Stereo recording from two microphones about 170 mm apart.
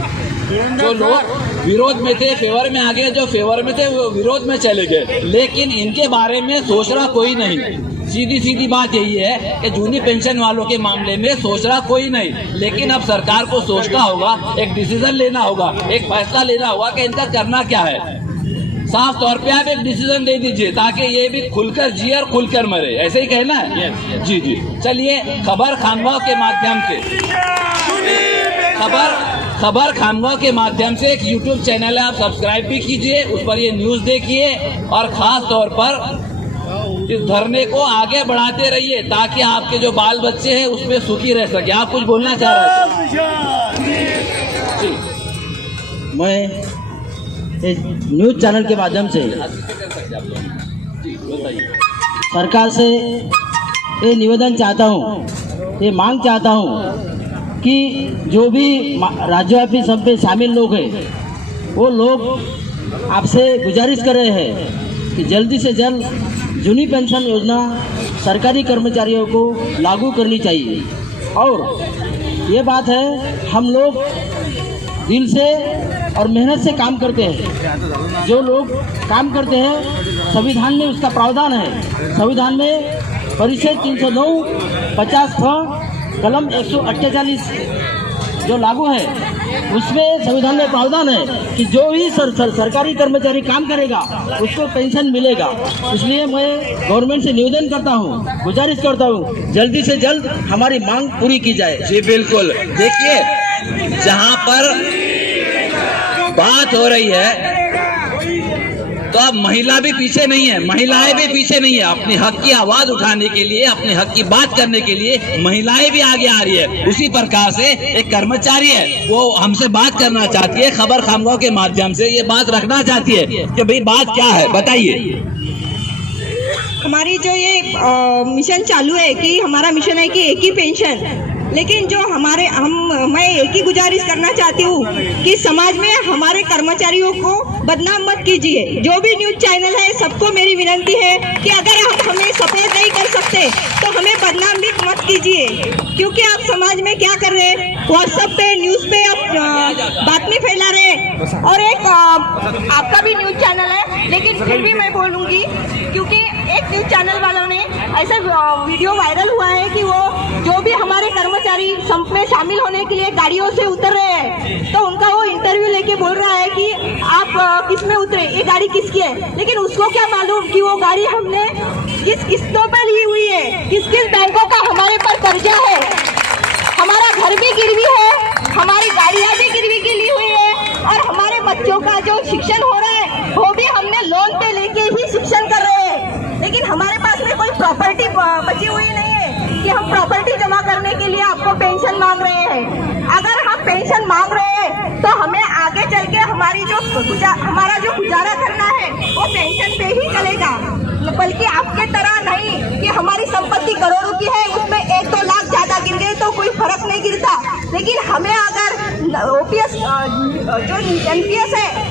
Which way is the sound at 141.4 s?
45° left (ahead or behind).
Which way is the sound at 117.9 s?
55° left (ahead or behind).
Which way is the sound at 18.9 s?
30° left (ahead or behind).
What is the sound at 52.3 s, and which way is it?
A man's voice, 40° left (ahead or behind).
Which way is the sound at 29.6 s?
30° left (ahead or behind).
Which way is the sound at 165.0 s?
25° left (ahead or behind).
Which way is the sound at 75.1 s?
35° left (ahead or behind).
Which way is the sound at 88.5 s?
35° left (ahead or behind).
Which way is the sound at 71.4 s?
40° left (ahead or behind).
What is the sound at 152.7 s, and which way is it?
Speech, 30° left (ahead or behind).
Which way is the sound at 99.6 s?
50° left (ahead or behind).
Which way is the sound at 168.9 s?
35° left (ahead or behind).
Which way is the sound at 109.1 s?
55° left (ahead or behind).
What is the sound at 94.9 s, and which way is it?
A man's voice, 35° left (ahead or behind).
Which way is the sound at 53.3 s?
60° right (ahead or behind).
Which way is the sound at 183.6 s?
25° left (ahead or behind).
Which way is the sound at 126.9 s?
45° left (ahead or behind).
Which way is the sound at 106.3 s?
60° left (ahead or behind).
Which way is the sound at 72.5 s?
40° left (ahead or behind).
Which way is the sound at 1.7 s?
30° left (ahead or behind).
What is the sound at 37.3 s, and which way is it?
A man's voice, 35° left (ahead or behind).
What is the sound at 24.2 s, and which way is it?
A man's voice, 30° left (ahead or behind).